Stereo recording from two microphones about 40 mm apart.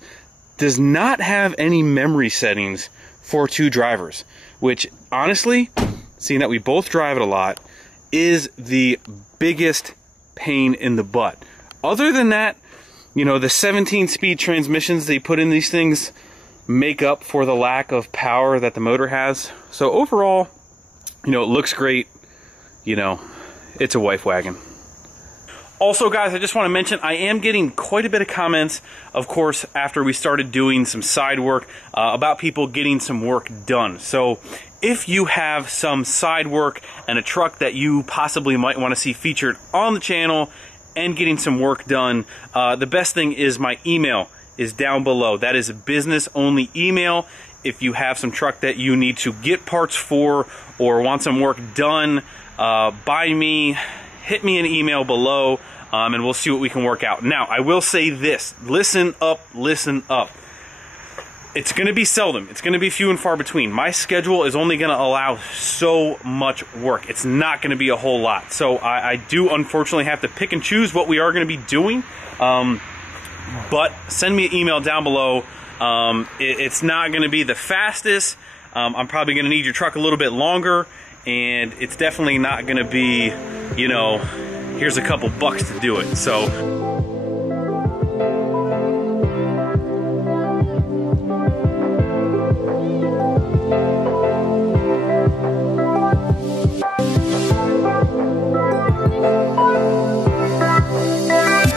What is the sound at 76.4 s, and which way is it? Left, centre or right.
Speech, centre.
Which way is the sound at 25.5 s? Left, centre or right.
Centre.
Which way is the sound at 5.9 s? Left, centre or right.
Centre.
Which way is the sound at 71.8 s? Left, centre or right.
Left.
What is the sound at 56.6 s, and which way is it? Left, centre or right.
Speech, left.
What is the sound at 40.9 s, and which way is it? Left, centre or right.
Speech, centre.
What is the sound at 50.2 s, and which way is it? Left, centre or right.
Speech, left.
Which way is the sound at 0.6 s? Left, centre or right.
Centre.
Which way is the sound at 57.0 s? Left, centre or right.
Centre.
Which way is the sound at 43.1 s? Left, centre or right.
Left.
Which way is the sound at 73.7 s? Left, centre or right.
Centre.